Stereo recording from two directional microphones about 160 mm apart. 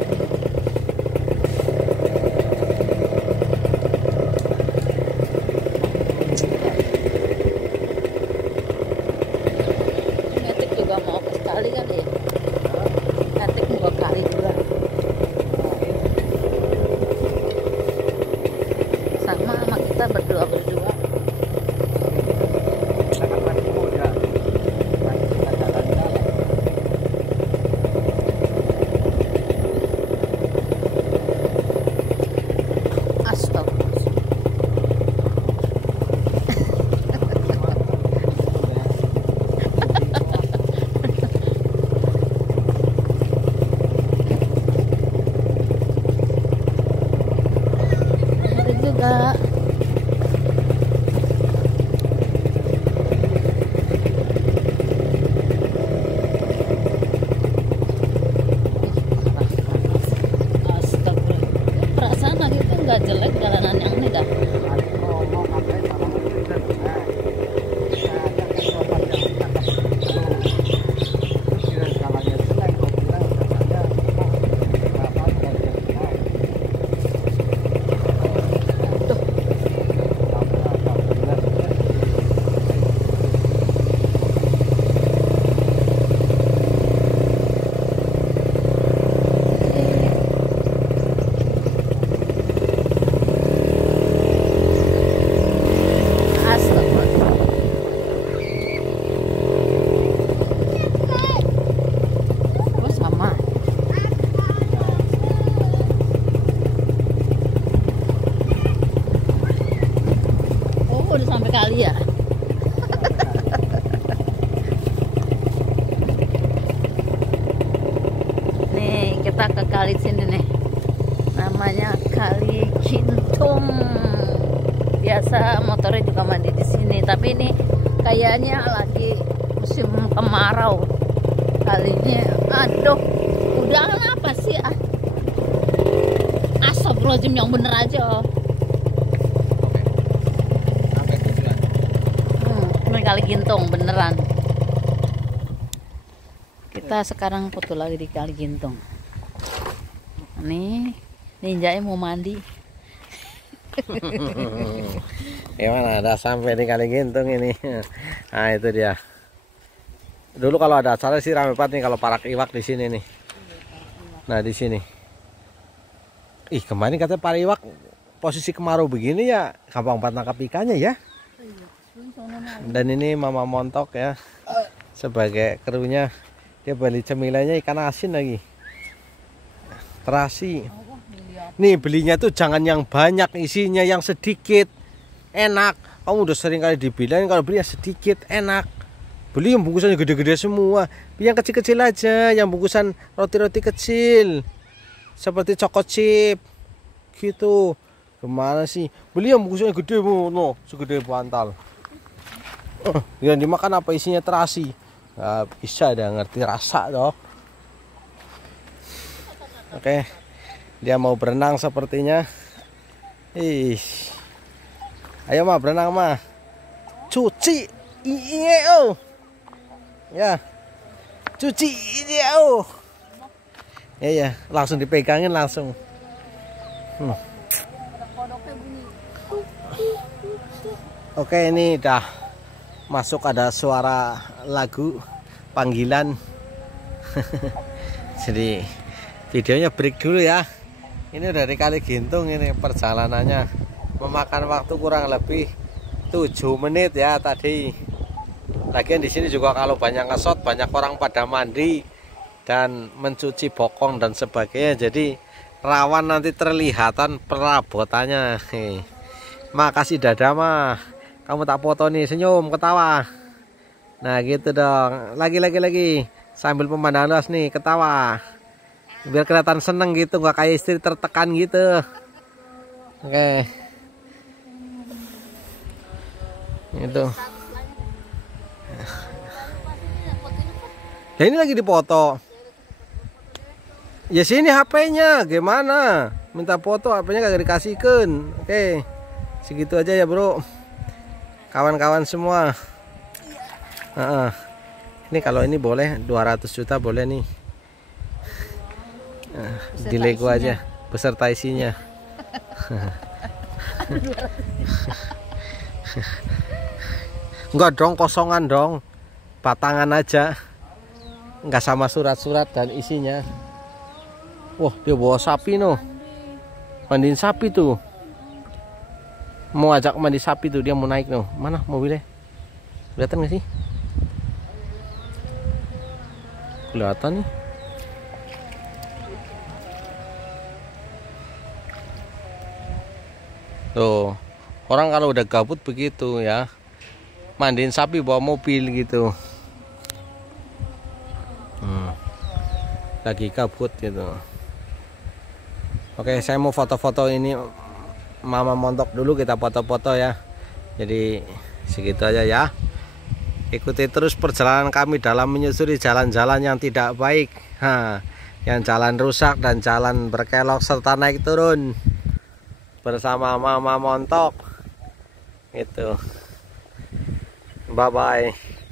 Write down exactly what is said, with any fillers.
Berdua-berdua sangat masih muda, masih kita jalan-jalan. Astagfirullah. Ada juga nggak jelek jalanan yang ini dah. Udah sampai kali ya. Nih kita ke kali sini nih, namanya Kali Cintung. Biasa motornya juga mandi di sini, tapi ini kayaknya lagi musim kemarau kalinya. Aduh, udah apa sih ah? Astagfirullahaladzim, yang bener aja. Kali Gintung beneran. Kita sekarang foto lagi di Kali Gintung. Nih ninjanya mau mandi. Gimana, udah sampai di Kali Gintung ini. Nah itu dia. Dulu kalau ada acara sih rame banget nih kalau parak iwak di sini nih. Nah di sini. Ih kemarin katanya parak iwak posisi kemarau begini ya gampang banget nangkap ikannya ya. Dan ini Mama Montok ya, sebagai krunya, dia beli cemilannya ikan asin lagi, terasi. Nih belinya tuh jangan yang banyak, isinya yang sedikit, enak. Kamu udah sering kali dibilang kalau beli yang sedikit enak. Beli yang bungkusannya gede-gede semua, yang kecil-kecil aja, yang bungkusan roti-roti kecil seperti Choco Chip. Gitu. Kemana sih? Beli yang bungkusnya gede bu, no, segede bantal. Uh, yang dimakan apa isinya terasi? Gak bisa dia ngerti rasa toh. Oke, dia mau berenang sepertinya. Ih, ayo mah berenang mah. Cuci, iyo, ya, cuci iyo. Ya ya, langsung dipegangin langsung. Hmm. Oke, ini dah masuk, ada suara lagu panggilan. Jadi videonya break dulu ya. Ini dari Kali Gintung, ini perjalanannya memakan waktu kurang lebih tujuh menit ya tadi. Lagian di sini juga kalau banyak ngesot, banyak orang pada mandi dan mencuci bokong dan sebagainya. Jadi rawan nanti terlihatan perabotannya. Hei. Makasih dada mah. Kamu tak foto nih, senyum, ketawa. Nah gitu dong. Lagi-lagi lagi. Sambil pemandangan luas nih, ketawa. Biar kelihatan seneng gitu, nggak kayak istri tertekan gitu. Oke. Itu. Ya ini lagi dipoto. Ya sini H P-nya, gimana? Minta foto, H P-nya kagak dikasihkan. Oke. Segitu aja ya bro. Kawan-kawan semua. Nah, ini kalau ini boleh dua ratus juta boleh nih. Nah, di Lego aja beserta isinya. Enggak dong, kosongan dong. Batangan aja. Enggak sama surat-surat dan isinya. Wah, dia bawa sapi no. Mandiin sapi tuh. Mau ajak mandi sapi tuh, dia mau naik no. Mana mobilnya? Kelihatan gak sih? Kelihatan nih. Tuh, orang kalau udah gabut begitu ya. Mandiin sapi bawa mobil gitu. Hmm. Lagi gabut gitu. Oke, saya mau foto-foto ini Mama montok dulu, kita foto-foto ya. Jadi segitu aja ya. Ikuti terus perjalanan kami dalam menyusuri jalan-jalan yang tidak baik, ha, yang jalan rusak dan jalan berkelok serta naik turun bersama Mama montok. Itu. Bye bye.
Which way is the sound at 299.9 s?
5° right (ahead or behind).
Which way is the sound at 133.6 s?
30° right (ahead or behind).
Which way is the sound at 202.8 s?
10° right (ahead or behind).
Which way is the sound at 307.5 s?
5° left (ahead or behind).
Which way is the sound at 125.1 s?
10° right (ahead or behind).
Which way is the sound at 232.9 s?
15° left (ahead or behind).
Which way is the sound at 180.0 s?
5° right (ahead or behind).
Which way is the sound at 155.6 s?
55° left (ahead or behind).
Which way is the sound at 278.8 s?
Centre (ahead or behind).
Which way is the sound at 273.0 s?
25° right (ahead or behind).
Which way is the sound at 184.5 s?
5° right (ahead or behind).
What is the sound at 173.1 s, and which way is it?
Speech, 5° right (ahead or behind).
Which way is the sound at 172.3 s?
Centre (ahead or behind).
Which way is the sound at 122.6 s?
10° right (ahead or behind).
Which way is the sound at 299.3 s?
5° right (ahead or behind).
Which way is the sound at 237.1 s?
Centre (ahead or behind).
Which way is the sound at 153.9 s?
10° left (ahead or behind).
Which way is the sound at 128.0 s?
25° right (ahead or behind).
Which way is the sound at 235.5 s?
5° right (ahead or behind).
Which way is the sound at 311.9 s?
20° right (ahead or behind).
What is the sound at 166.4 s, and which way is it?
Speech, centre (ahead or behind).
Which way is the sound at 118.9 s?
10° left (ahead or behind).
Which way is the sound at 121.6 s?
20° right (ahead or behind).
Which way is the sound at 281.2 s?
Centre (ahead or behind).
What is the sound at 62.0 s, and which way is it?
Vehicle, 35° right (ahead or behind).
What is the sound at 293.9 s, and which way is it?
Speech, 5° right (ahead or behind).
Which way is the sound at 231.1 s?
15° right (ahead or behind).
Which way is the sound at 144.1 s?
50° right (ahead or behind).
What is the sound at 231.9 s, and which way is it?
A man's voice, 5° left (ahead or behind).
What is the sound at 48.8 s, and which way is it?
Vehicle, 25° right (ahead or behind).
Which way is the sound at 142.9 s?
10° right (ahead or behind).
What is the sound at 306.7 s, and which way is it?
Music, 5° left (ahead or behind).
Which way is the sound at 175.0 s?
5° left (ahead or behind).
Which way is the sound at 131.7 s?
20° right (ahead or behind).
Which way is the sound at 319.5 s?
10° right (ahead or behind).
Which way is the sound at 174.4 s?
15° right (ahead or behind).